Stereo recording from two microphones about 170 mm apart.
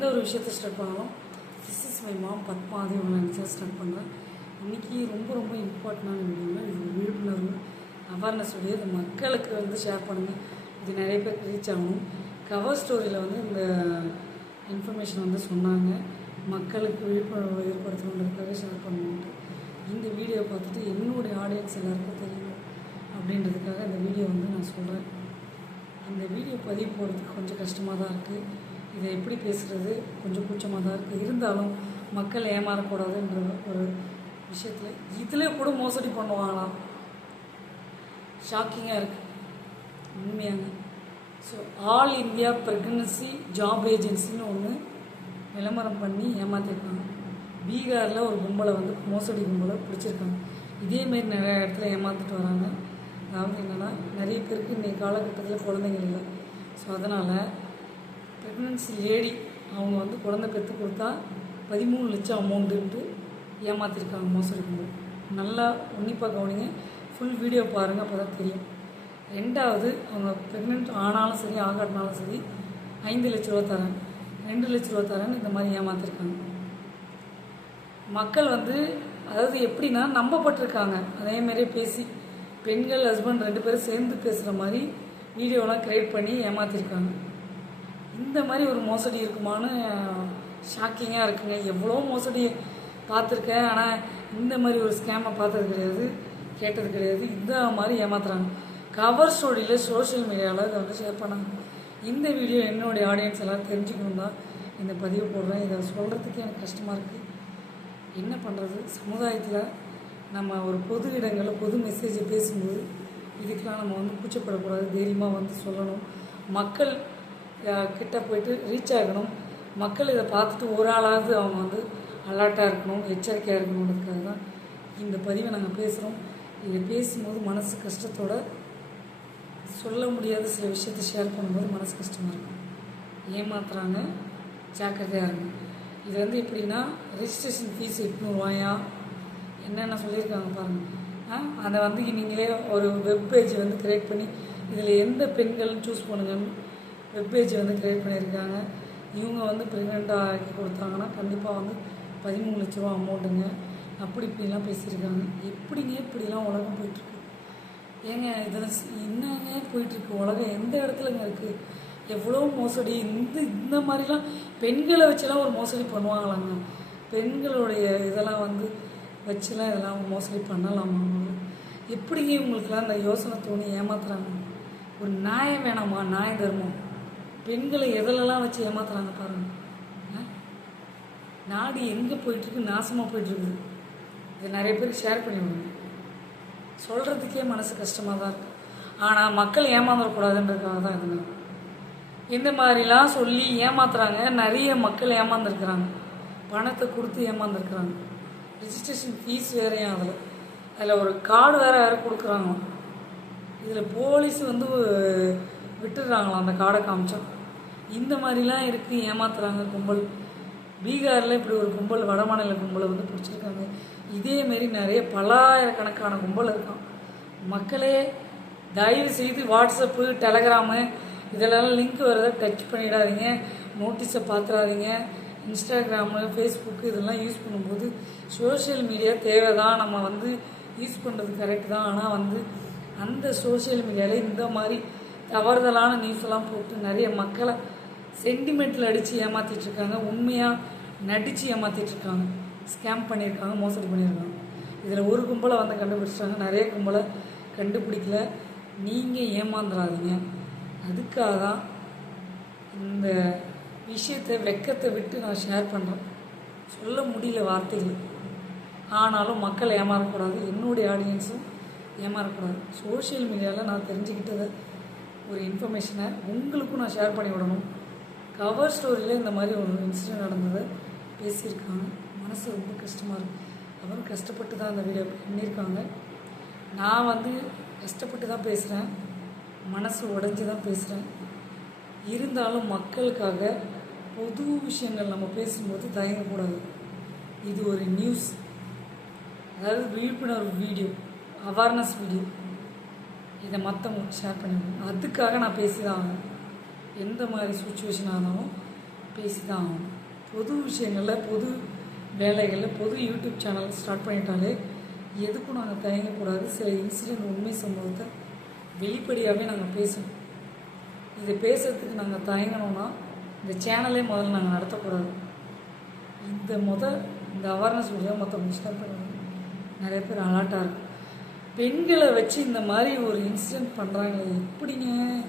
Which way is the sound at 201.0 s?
10° right (ahead or behind).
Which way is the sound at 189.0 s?
5° right (ahead or behind).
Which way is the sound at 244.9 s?
10° right (ahead or behind).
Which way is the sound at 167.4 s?
10° right (ahead or behind).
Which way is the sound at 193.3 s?
10° right (ahead or behind).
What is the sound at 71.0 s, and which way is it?
A woman's voice, 5° right (ahead or behind).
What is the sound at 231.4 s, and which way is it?
A woman's voice, 10° right (ahead or behind).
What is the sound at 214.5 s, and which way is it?
A woman's voice, 15° right (ahead or behind).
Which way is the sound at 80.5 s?
10° right (ahead or behind).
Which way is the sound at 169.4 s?
10° right (ahead or behind).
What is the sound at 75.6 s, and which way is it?
A woman's voice, 10° right (ahead or behind).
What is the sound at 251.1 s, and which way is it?
A woman's voice, 10° right (ahead or behind).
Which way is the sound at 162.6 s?
10° right (ahead or behind).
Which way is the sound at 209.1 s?
10° right (ahead or behind).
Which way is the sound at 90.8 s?
10° right (ahead or behind).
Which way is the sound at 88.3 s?
10° right (ahead or behind).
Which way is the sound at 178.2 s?
10° right (ahead or behind).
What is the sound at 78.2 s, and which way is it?
A woman's voice, 10° right (ahead or behind).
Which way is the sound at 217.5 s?
10° right (ahead or behind).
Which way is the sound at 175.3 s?
10° right (ahead or behind).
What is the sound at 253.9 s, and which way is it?
A woman's voice, 10° right (ahead or behind).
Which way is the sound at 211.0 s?
10° right (ahead or behind).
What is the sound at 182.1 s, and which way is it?
Speech, 10° right (ahead or behind).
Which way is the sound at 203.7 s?
15° right (ahead or behind).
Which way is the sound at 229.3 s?
10° right (ahead or behind).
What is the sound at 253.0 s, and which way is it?
Speech, 35° right (ahead or behind).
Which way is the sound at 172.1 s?
10° right (ahead or behind).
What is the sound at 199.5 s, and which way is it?
A man's voice, 10° right (ahead or behind).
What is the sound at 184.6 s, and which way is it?
Speech, 10° right (ahead or behind).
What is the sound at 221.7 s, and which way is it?
A woman's voice, 10° right (ahead or behind).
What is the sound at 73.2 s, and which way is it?
A woman's voice, 10° right (ahead or behind).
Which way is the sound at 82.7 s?
10° right (ahead or behind).